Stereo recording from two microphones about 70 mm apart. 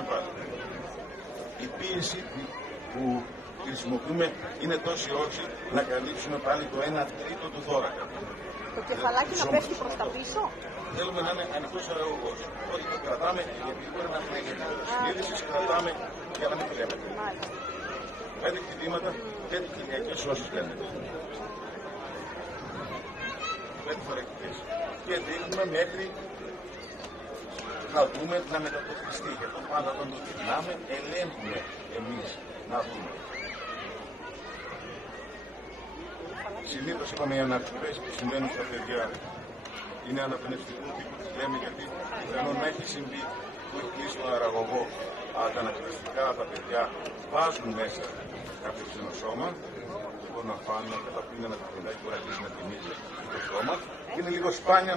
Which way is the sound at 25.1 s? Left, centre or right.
Right.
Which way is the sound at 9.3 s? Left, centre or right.
Right.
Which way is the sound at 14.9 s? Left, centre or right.
Right.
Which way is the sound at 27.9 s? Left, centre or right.
Right.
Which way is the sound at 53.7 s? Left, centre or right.
Right.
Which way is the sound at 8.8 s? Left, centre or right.
Right.